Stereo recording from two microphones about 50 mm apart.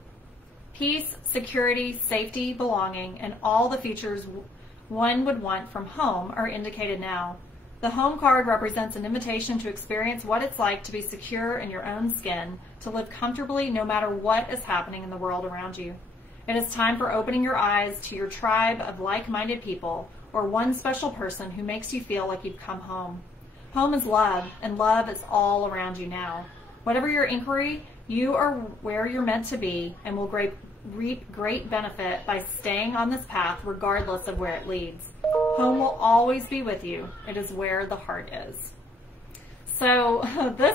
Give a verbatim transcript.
Peace, security, safety, belonging, and all the features one would want from home are indicated now. The home card represents an invitation to experience what it's like to be secure in your own skin, to live comfortably no matter what is happening in the world around you. It is time for opening your eyes to your tribe of like-minded people, or one special person who makes you feel like you've come home. Home is love, and love is all around you now. Whatever your inquiry, you are where you're meant to be and will great, reap great benefit by staying on this path regardless of where it leads. Home will always be with you. It is where the heart is. So this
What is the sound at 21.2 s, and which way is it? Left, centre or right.
A woman's voice, left.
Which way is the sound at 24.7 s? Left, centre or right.
Left.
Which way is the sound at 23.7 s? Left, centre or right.
Left.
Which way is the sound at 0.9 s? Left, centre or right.
Left.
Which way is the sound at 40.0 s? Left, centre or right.
Left.